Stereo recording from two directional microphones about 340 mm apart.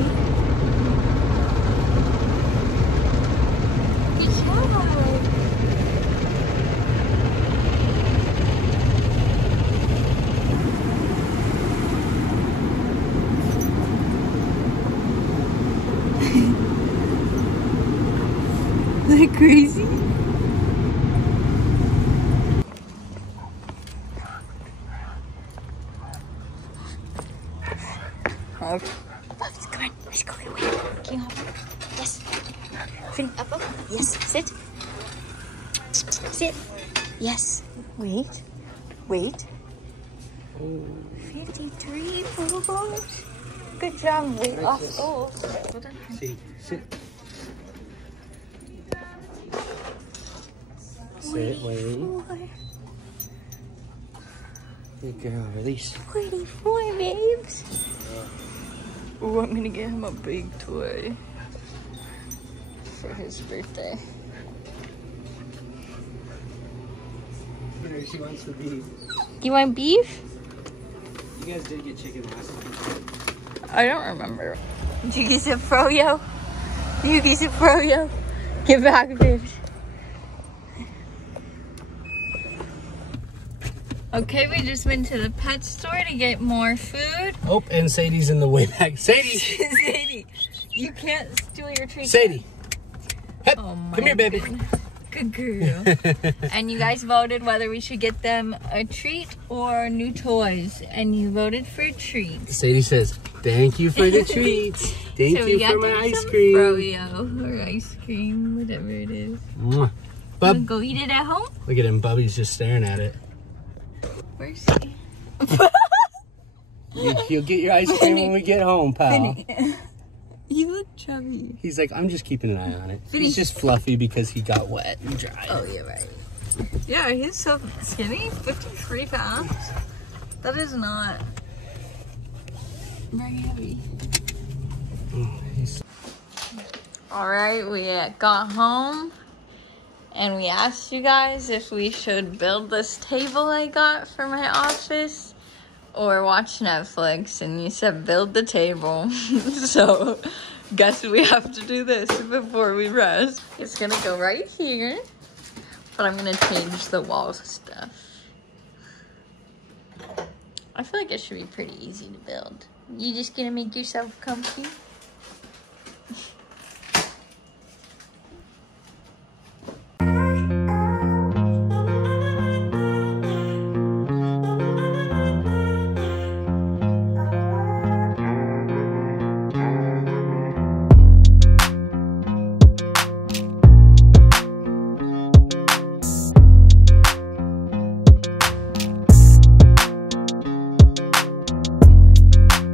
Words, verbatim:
Like crazy. Okay. Bubs, come on, let's go away. Can you hop on? Yes. Fin up, up. Yes. Sit. Sit. Yes. Wait. Wait. fifty-three Bubs. Good job. Wait. Right, off. Oh. Hold on. Sit. Sit. Sit, wait. Good girl, release. forty-four, babes. Ooh, I'm gonna get him a big toy for his birthday. She wants the beef. You want beef? You guys did get chicken last time. I don't remember. Did you get some froyo? Did you get some froyo? Get back, babes. Okay, we just went to the pet store to get more food. Oh, and Sadie's in the way back. Sadie! Sadie, you can't steal your treat. Sadie! Hep, oh come here, baby. Goodness. Good girl. And you guys voted whether we should get them a treat or new toys. And you voted for treats. Sadie says, thank you for the treats. Thank so you for my ice cream. Froyo or ice cream, whatever it is. Mwah. Bub, go eat it at home? Look at him. Bubby's just staring at it. Where's he? you, you'll get your ice cream Finny. when we get home, pal. Finny. You look chubby. He's like, I'm just keeping an eye on it. Finny. He's just fluffy because he got wet and dry. Oh, yeah, right. Yeah, he's so skinny. fifty-three pounds. That is not very heavy. Oh, he's... All right, we got home. And we asked you guys if we should build this table I got for my office or watch Netflix. And you said build the table. So guess we have to do this before we rest. It's gonna go right here. But I'm gonna change the wall stuff. I feel like it should be pretty easy to build. You just gonna make yourself comfy?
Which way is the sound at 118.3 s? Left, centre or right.
Right.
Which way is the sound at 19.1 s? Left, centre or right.
Right.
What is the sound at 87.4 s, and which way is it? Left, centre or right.
Speech, centre.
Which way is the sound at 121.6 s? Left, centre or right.
Right.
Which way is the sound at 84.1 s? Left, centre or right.
Centre.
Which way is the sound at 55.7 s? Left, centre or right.
Centre.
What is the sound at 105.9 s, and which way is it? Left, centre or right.
Speech, centre.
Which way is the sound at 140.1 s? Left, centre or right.
Centre.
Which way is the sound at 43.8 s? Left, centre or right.
Centre.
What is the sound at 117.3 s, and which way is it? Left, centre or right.
Speech, right.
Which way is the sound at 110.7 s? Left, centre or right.
Centre.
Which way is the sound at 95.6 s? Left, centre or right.
Centre.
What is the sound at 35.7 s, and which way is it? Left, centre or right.
Vehicle, centre.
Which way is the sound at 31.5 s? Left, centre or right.
Left.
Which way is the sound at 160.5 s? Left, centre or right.
Centre.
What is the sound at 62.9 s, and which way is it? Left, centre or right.
Speech, centre.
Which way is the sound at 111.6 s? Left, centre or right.
Centre.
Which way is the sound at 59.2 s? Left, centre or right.
Centre.